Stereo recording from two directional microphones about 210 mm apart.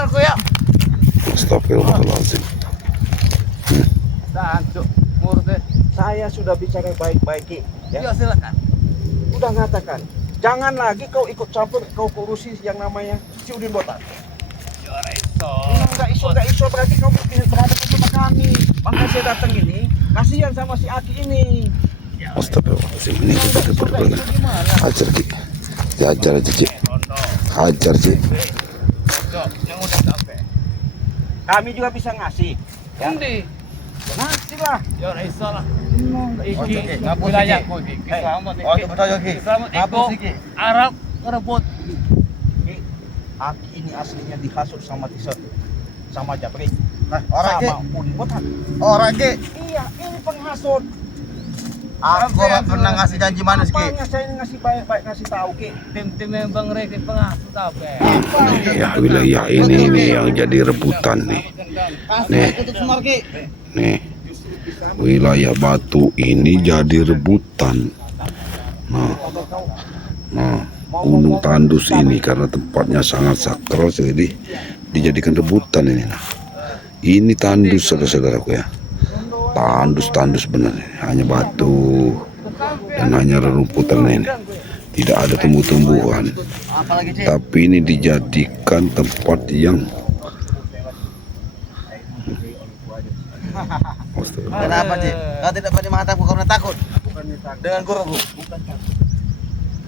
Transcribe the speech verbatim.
Kuya. Astagfirullahaladzim. Tahan cuk, murte. Saya sudah bicara baik-baik. Ya, ya silakan. Udah ngatakan, jangan lagi kau ikut campur, kau kurusi yang namanya si Udin Botak. Ya iso. Enggak iso, enggak iso berarti kau berada sama kami. Makanya saya datang ini, kasihan sama si Aki ini. Astagfirullahaladzim, ini kita berbeda. Hajar Ki, hajar aja Ci, hajar Ci. Kami juga bisa ngasih. Nanti, ngasih lah. Ya iso lah. Iki wilayahku iki. Selamat iki. Oh, betul Ki. Selamat iki. Arab ngerebut. Aki ini aslinya dihasut sama Tisot, sama Jabri. Nah, orang sama Udin Botak. Orang Ki. Iya, ini penghasut. Aku gak pernah ngasih janji manis Ki. Apanya saya ngasih baik-baik ngasih tahu Ki. Tim-tim yang Bang Rek penghasut apa? Iya, wilayah ini nih yang jadi rebutan nih. Nih. Nih. Wilayah Batu ini jadi rebutan. Nah. Nah, Gunung Tandus ini karena tempatnya sangat sakral jadi dijadikan rebutan ini. Nah. Ini tandus saudara-saudaraku ya. Tandus-tandus benar, hanya batu dan hanya rerumputan ini, tidak ada tumbuh-tumbuhan, tapi ini dijadikan tempat yang kenapa Ci? Kau tidak pada mataku karena takut dengan guruku? Bukan takut.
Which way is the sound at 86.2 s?
55° right (ahead or behind).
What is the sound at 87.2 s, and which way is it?
A man's voice, 5° right (ahead or behind).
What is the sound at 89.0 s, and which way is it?
Speech, 15° right (ahead or behind).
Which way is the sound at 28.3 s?
5° right (ahead or behind).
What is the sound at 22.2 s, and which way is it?
Speech, 5° right (ahead or behind).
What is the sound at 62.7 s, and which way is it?
A man's voice, 30° right (ahead or behind).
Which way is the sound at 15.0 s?
5° right (ahead or behind).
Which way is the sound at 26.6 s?
5° right (ahead or behind).